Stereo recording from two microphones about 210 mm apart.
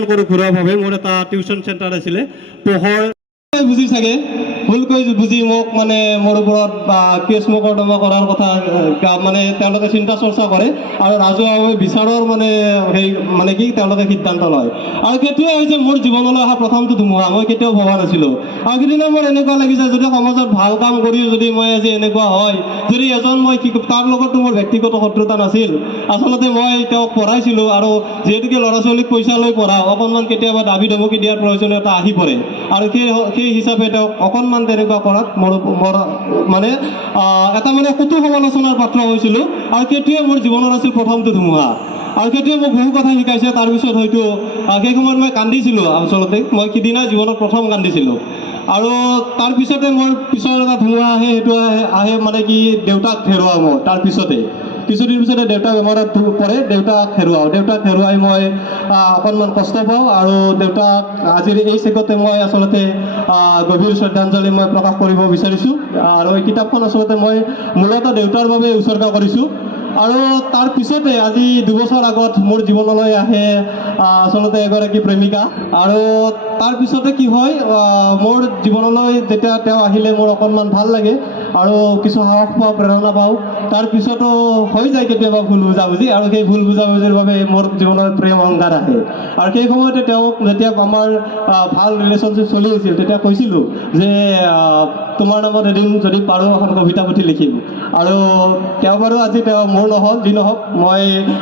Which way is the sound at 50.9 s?
35° left (ahead or behind).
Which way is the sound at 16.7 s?
60° left (ahead or behind).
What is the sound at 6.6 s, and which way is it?
A man's voice, 60° left (ahead or behind).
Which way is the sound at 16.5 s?
35° left (ahead or behind).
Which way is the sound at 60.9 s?
35° left (ahead or behind).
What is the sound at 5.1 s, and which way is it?
A man's voice, 40° left (ahead or behind).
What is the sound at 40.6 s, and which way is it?
A man's voice, 60° left (ahead or behind).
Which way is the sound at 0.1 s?
70° right (ahead or behind).